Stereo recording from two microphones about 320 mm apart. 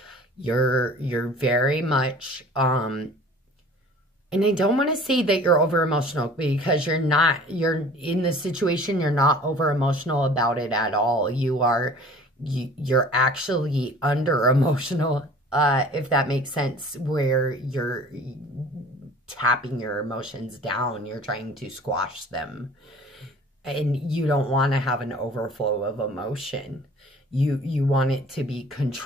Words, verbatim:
You're, you're very much, um, and I don't want to say that you're over emotional, because you're not, you're in this situation, you're not over emotional about it at all. You are, you, you're actually under emotional, uh, if that makes sense, where you're tapping your emotions down. You're trying to squash them, and you don't want to have an overflow of emotion. You, you want it to be controlled.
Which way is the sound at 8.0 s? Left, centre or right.
Centre.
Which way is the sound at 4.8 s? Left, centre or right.
Centre.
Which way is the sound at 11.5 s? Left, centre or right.
Centre.